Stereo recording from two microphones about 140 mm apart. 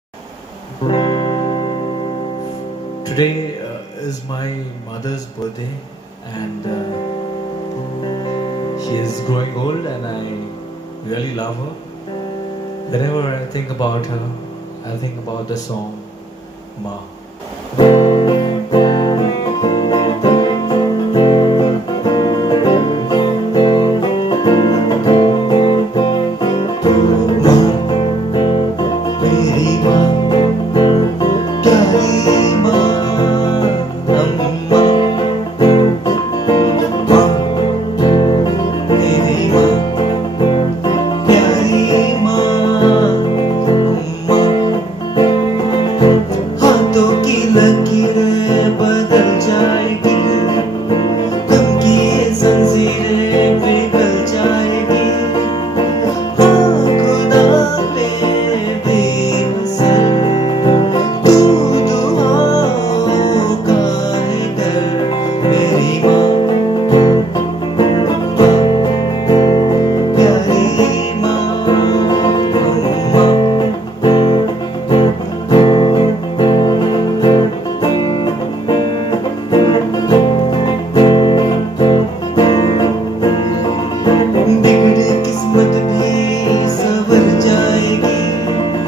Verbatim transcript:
Today uh, is my mother's birthday, and uh, she is growing old, and I really love her. Whenever I think about her, I think about the song Ma.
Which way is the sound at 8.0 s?
35° left (ahead or behind).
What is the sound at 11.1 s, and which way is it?
Speech, 30° left (ahead or behind).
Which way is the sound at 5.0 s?
30° left (ahead or behind).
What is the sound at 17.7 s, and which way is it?
Music, 35° left (ahead or behind).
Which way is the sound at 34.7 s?
30° left (ahead or behind).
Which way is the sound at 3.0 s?
30° left (ahead or behind).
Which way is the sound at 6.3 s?
35° left (ahead or behind).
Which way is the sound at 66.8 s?
30° left (ahead or behind).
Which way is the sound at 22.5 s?
35° left (ahead or behind).